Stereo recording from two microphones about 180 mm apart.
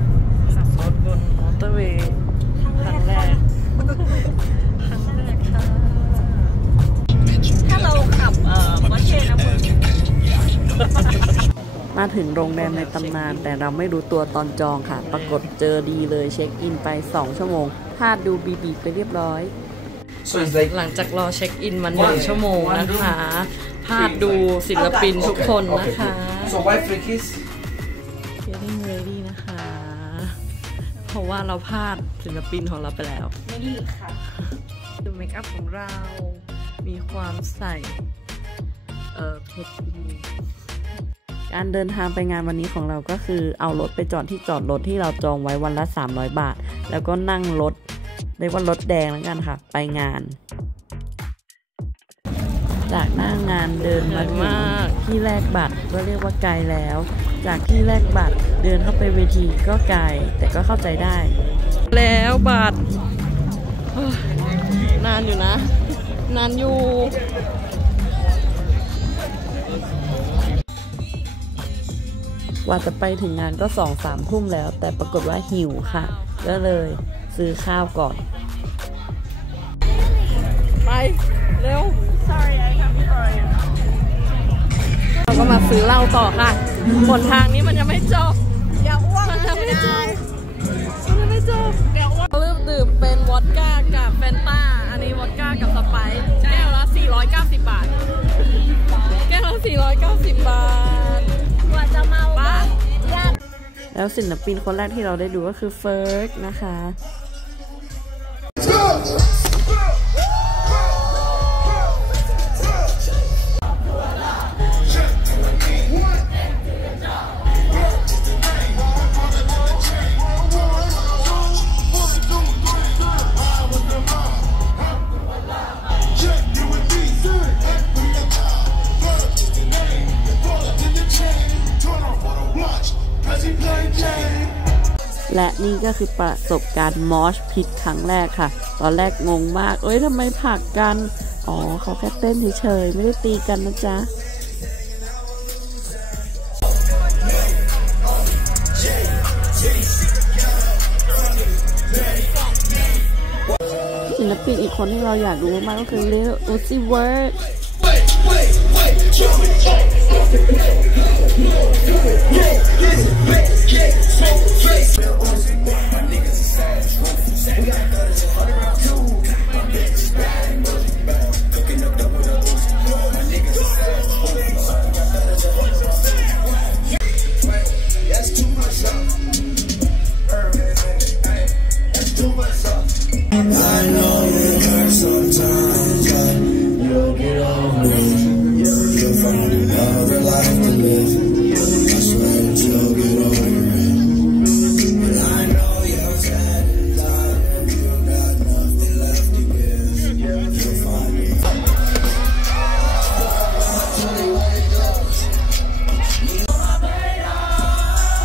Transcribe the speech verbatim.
ขับรถบนมอเตอร์เวย์ครั้งแรกครั้งแรกค่ะถ้าเราขับเอ่อมอเตอร์เวย์นะมึงมาถึงโรงแรมในตำนานแต่เราไม่รู้ตัวตอนจองค่ะปรากฏเจอดีเลยเช็คอินไปสองชั่วโมงพลาดดูบีบีไปเรียบร้อยหลังจากรอเช็คอินมาหนึ่งชั่วโมงนะคะพลาดดูศิลปินทุกคนนะคะ Getting ready นะคะเพราะว่าเราพลาดศิลปินของเราไปแล้วนี่ค่ะดูเมคอัพของเรามีความใส่เอ่อเพชรการเดินทางไปงานวันนี้ของเราก็คือเอารถไปจอดที่จอดรถที่เราจองไว้วันละสามร้อยบาทแล้วก็นั่งรถเรียกว่ารถแดงแล้วกันค่ะไปงานจากหน้างานเดินมาถึงที่แลกบัตรก็เรียกว่าไกลแล้วจากที่แลกบัตรเดินเข้าไปเวทีก็ไกลแต่ก็เข้าใจได้แล้วบัตรนานอยู่นะนานอยู่กว่าจะไปถึงงานก็สองสามทุ่มแล้วแต่ปรากฏว่าหิวค่ะก็เลยซื้อข้าวก่อนไปเร็ว Sorry I can't be sorry เราก็มาซื้อเหล้าต่อค่ะบนทางนี้มันยังไม่จบอย่าอ้วกมันยังไม่จบมันยังไม่จบเราเลือกดื่มเป็นวอดก้ากับแฟนต้าอันนี้วอดก้ากับสไปซ์แก้วละสี่ร้อยเก้าสิบบาทแก้วละสี่ร้อยเก้าสิบบาทกว่าจะเมาบ้างแล้วศิลปินคนแรกที่เราได้ดูก็คือเฟิร์สนะคะและนี่ก็คือประสบการณ์มอชพิทครั้งแรกค่ะตอนแรกงงมากเอ้ยทำไมผลักกันอ๋อเขาแค่เต้นเฉยๆไม่ได้ตีกันนะจ๊ะศิลปินอีกคนที่เราอยากดูมากก็คือ Lil Uzi Vert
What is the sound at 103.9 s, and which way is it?
A woman's voice, 20° right (ahead or behind).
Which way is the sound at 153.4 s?
40° left (ahead or behind).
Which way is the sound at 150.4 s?
50° left (ahead or behind).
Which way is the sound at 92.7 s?
20° left (ahead or behind).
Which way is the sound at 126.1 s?
15° left (ahead or behind).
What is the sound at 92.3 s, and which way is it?
Music, 15° left (ahead or behind).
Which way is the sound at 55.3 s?
25° right (ahead or behind).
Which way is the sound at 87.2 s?
10° left (ahead or behind).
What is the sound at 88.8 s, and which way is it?
Music, 15° left (ahead or behind).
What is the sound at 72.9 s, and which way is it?
Speech, 20° right (ahead or behind).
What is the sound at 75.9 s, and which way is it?
Speech, 20° right (ahead or behind).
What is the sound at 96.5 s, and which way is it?
Music, 60° left (ahead or behind).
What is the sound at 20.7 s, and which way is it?
Speech, 5° right (ahead or behind).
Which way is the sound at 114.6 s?
90° left.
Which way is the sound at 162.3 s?
40° left (ahead or behind).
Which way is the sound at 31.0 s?
Centre (ahead or behind).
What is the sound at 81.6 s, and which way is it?
Speech, 10° left (ahead or behind).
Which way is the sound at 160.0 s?
75° left (ahead or behind).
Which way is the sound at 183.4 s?
45° left (ahead or behind).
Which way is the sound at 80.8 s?
5° left (ahead or behind).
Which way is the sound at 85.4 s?
15° right (ahead or behind).